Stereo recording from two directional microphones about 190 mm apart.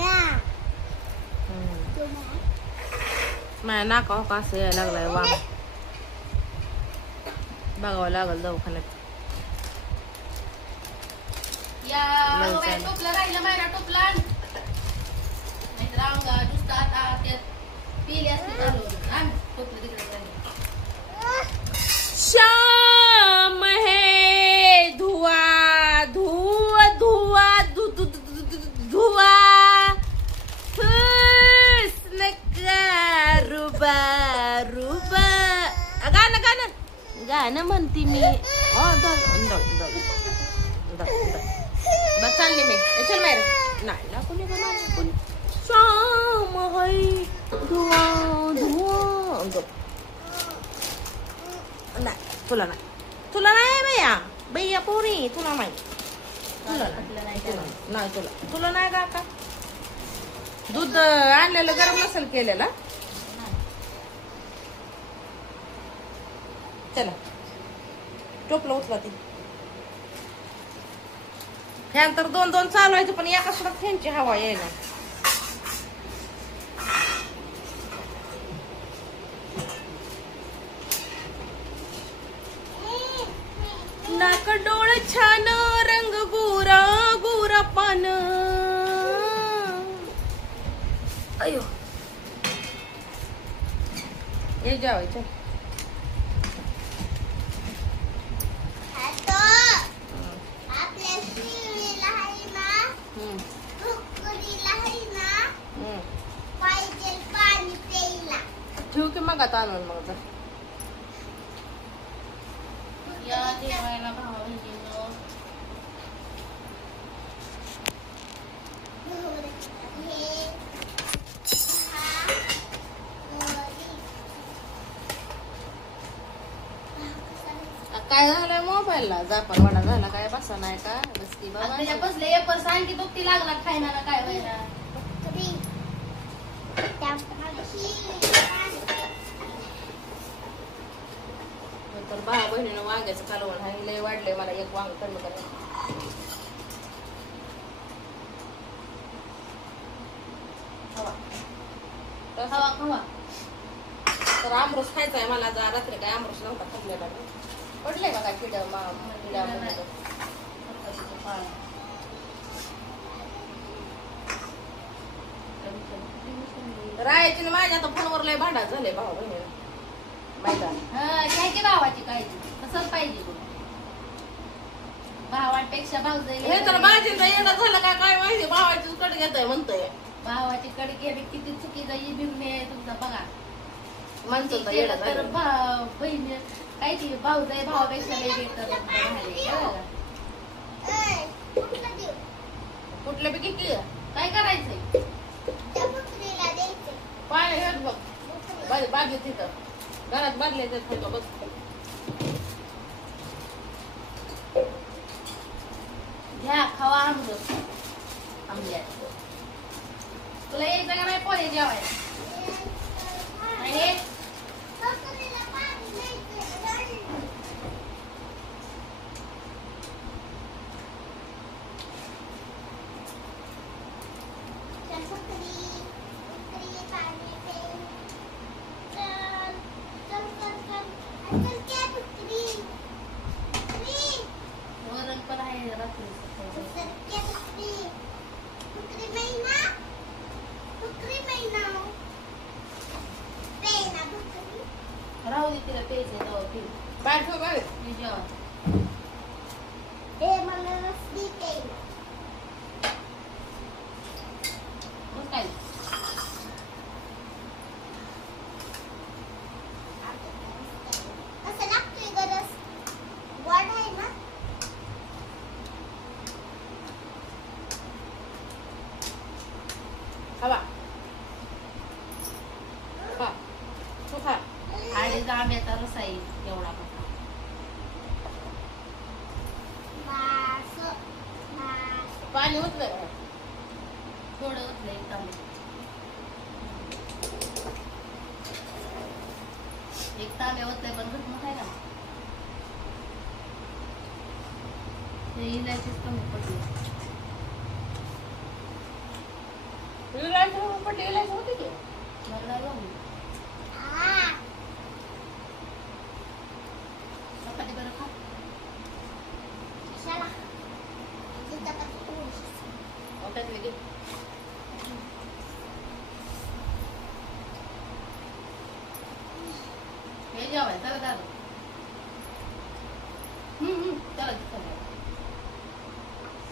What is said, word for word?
माझ्या नाका का असं यायला लागलाय वाघ बघावं लागल दवाखान्यात टोपला राहिलं मायरा टोपला शाम है धुआ धुआ धुआ धुआ हुस्न का रुबा रुबा गाणं गाणं गाणं म्हणते मी बस चालली मी चल मायरा नाही ना कोणी कोणी शाम है धुआ धुआ नाही तुला नाही तुला नाही भैया भैया पोरी तुला नाही तुला नाही तुला तुला नाही का का दूध आणलेलं गरम नसेल केलेला चला टोपलं उचला ती फॅन तर दोन दोन चालवायचं पण एका सुद्धा फॅनची हवा यायला नाक डोळ छान रंग गोरा गोरा पान अयो ये जेवायचं ठेवू की मग आता आणून मग तर या जेवायला भावांनो काय झालंय मोबाईलला जापर वाडा झाला काय बसा नाही का बस की बाबा त्याच्या बसले एपर सांगी बघती लागला खायला ना काय व्हायला तर भावा बहिणीनं वांग्याचं कालवण आहे लय वाढलंय मला एक वांग कमी करा हवा हवा तर आमरस खायचा आहे मला जा रात्री काय आमरस नव्हता खाल्लेला पडले का काय किड किडा राहायची माझ्या आता फोनवर लय भांडण झाले भाऊ बहिणीला मैदान घ्यायची भावाची काळजी तसंच पाहिजे तुला भावांपेक्षा भाऊजाई हे तर माझींचा येणं झालं का काय माहिती भावाचीच कड घेताय म्हणतोय भावाची कड घेणे किती चुकीचा ही निर्णय आहे तुमचा बघा माणसाचा येणं तर बहीण काय ती भाऊजाई भावापेक्षा लई घेतात कुठल्या पैकी काय करायचंय पाय घात बघ बाजू तिथं घरात बांधले तर बस घ्या खावा आमरस आंब्या तुला यायचं का नाही पोहे जेवायला राहू दे तिला प्यायचे बाहेर ठेव बाहेर मी जेवा काय हवा खा आणि आंब्याचा रस आहे एवढा पाणी उतलं थोडं उतलं एकदम एक तांब्या होतंय पण घट मग आहे ना ते इलायचीच कमी पडली इलायची पडली इलायची होती की मला हे जेवाय चला दादा हम्म हम्म चला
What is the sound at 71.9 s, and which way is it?
Speech, 5° left (ahead or behind).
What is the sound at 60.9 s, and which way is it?
A woman's voice, 10° left (ahead or behind).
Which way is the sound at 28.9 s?
5° left (ahead or behind).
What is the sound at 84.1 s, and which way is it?
Music, 5° right (ahead or behind).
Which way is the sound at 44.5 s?
15° left (ahead or behind).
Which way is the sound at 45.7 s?
10° left (ahead or behind).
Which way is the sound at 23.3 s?
5° left (ahead or behind).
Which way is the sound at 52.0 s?
15° left (ahead or behind).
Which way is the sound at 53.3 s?
10° left (ahead or behind).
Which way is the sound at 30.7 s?
10° left (ahead or behind).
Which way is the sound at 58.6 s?
10° left (ahead or behind).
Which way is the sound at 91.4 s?
5° left (ahead or behind).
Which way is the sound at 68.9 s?
15° left (ahead or behind).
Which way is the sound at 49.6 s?
25° left (ahead or behind).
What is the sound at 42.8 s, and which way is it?
Baby cry, 5° left (ahead or behind).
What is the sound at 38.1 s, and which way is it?
Baby cry, 25° left (ahead or behind).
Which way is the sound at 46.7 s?
10° left (ahead or behind).